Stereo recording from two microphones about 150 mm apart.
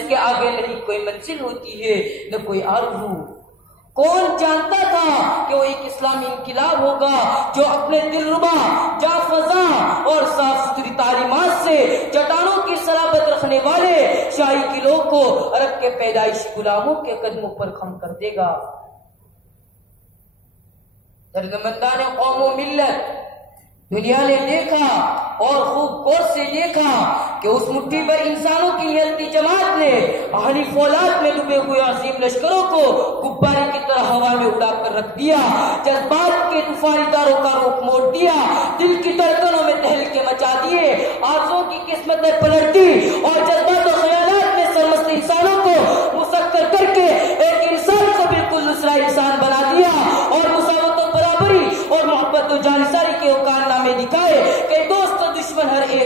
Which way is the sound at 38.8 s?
45° right (ahead or behind).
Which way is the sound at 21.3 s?
45° right (ahead or behind).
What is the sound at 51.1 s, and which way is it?
Music, 45° right (ahead or behind).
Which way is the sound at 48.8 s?
45° right (ahead or behind).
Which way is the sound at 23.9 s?
60° right (ahead or behind).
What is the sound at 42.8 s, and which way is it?
Speech, 45° right (ahead or behind).